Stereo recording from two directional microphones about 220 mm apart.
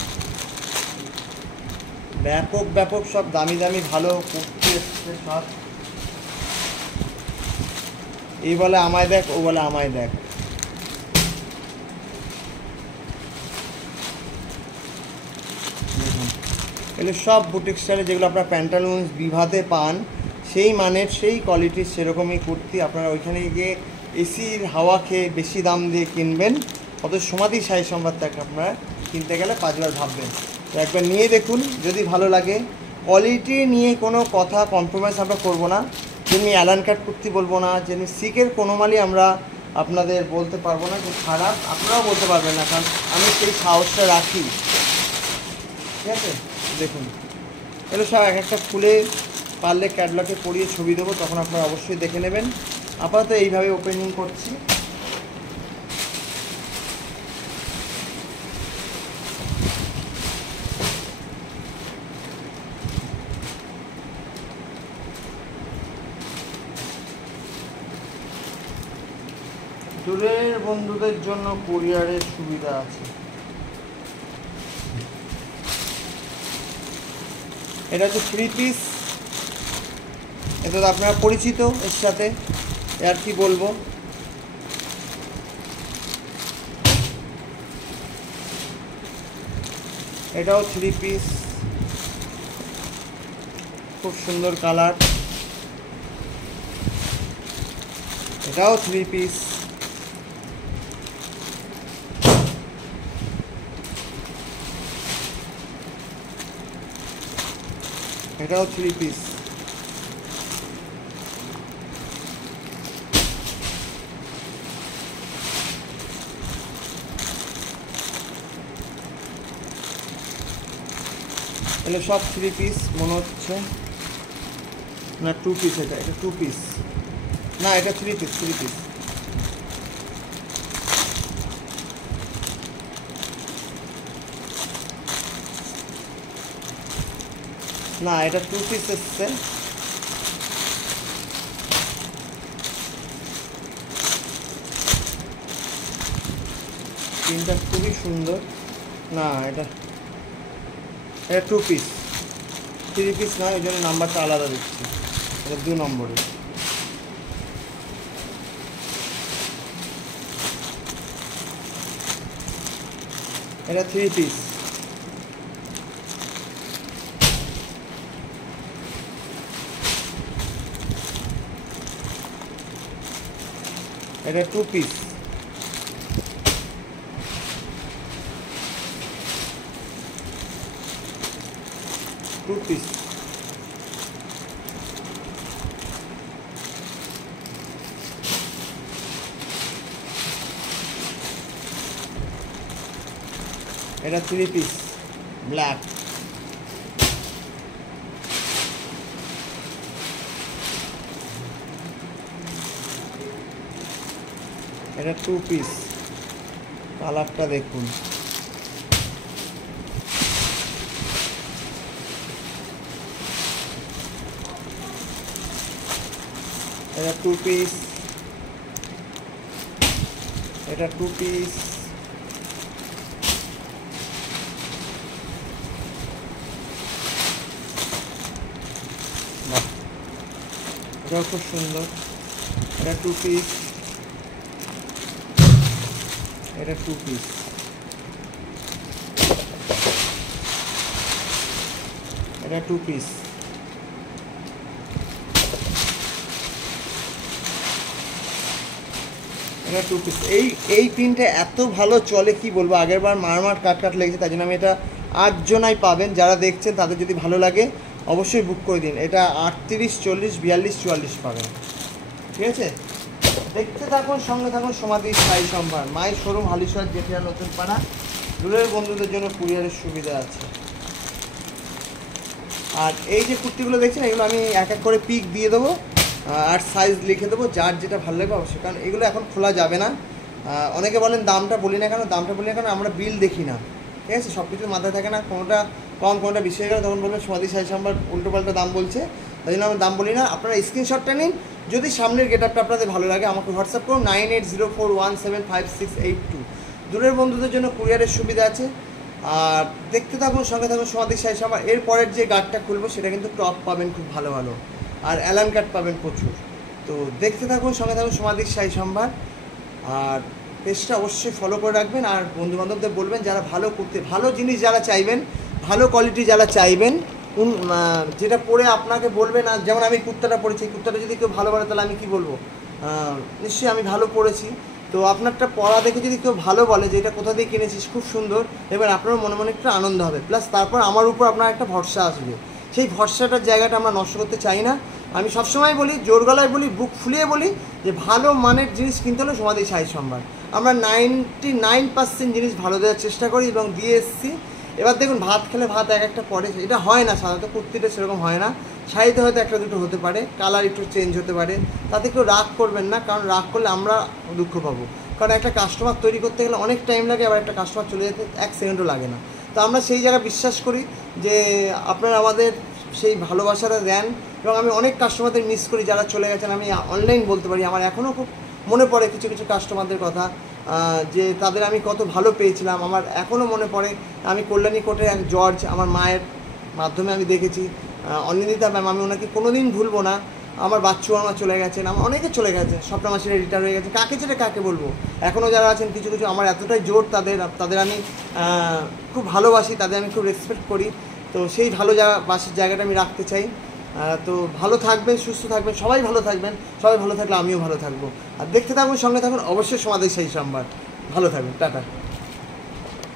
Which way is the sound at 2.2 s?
30° right (ahead or behind).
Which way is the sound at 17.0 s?
30° right (ahead or behind).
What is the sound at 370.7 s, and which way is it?
A woman's voice, 20° right (ahead or behind).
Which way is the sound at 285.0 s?
30° right (ahead or behind).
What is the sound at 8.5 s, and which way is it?
Speech, 30° right (ahead or behind).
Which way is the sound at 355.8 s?
20° right (ahead or behind).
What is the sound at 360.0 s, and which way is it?
A woman's voice, 20° right (ahead or behind).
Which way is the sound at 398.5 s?
15° right (ahead or behind).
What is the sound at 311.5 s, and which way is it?
A man's voice, 25° right (ahead or behind).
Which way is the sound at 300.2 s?
30° right (ahead or behind).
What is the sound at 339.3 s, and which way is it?
A man's voice, 20° right (ahead or behind).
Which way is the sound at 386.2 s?
15° right (ahead or behind).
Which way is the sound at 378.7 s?
20° right (ahead or behind).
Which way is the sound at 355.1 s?
20° right (ahead or behind).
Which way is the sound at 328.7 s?
20° right (ahead or behind).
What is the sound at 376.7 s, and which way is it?
A man's voice, 20° right (ahead or behind).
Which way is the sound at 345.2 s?
15° right (ahead or behind).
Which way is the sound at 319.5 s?
10° right (ahead or behind).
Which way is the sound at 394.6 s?
15° right (ahead or behind).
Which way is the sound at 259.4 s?
25° right (ahead or behind).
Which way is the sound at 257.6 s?
30° right (ahead or behind).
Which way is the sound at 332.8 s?
15° right (ahead or behind).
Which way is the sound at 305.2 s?
30° right (ahead or behind).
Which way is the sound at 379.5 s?
20° right (ahead or behind).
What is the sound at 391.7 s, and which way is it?
A man's voice, 20° right (ahead or behind).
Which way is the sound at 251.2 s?
30° right (ahead or behind).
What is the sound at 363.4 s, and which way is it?
A man's voice, 15° right (ahead or behind).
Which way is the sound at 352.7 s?
20° right (ahead or behind).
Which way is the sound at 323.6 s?
15° right (ahead or behind).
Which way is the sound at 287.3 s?
40° right (ahead or behind).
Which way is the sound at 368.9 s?
20° right (ahead or behind).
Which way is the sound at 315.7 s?
30° right (ahead or behind).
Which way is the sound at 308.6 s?
30° right (ahead or behind).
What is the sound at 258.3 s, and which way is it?
Speech, 30° right (ahead or behind).